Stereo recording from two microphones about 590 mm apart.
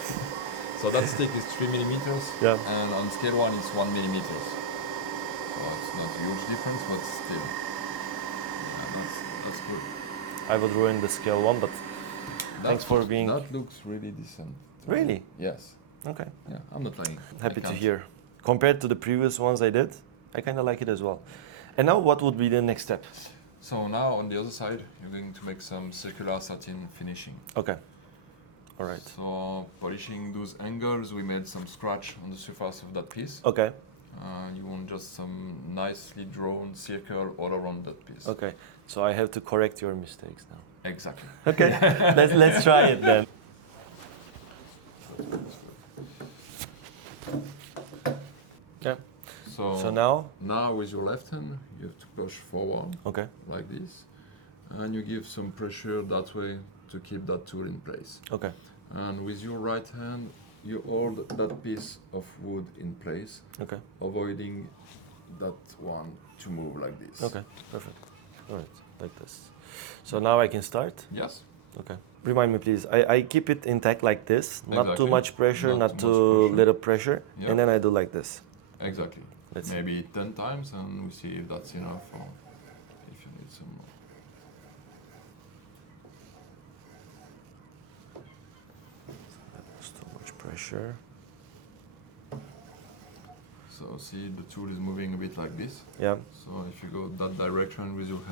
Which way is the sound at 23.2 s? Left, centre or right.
Left.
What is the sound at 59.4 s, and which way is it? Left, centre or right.
Speech, left.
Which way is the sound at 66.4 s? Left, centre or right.
Centre.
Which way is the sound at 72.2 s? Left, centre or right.
Right.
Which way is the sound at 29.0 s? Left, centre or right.
Left.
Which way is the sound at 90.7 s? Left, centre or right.
Right.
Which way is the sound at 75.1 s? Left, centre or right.
Right.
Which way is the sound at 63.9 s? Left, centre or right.
Centre.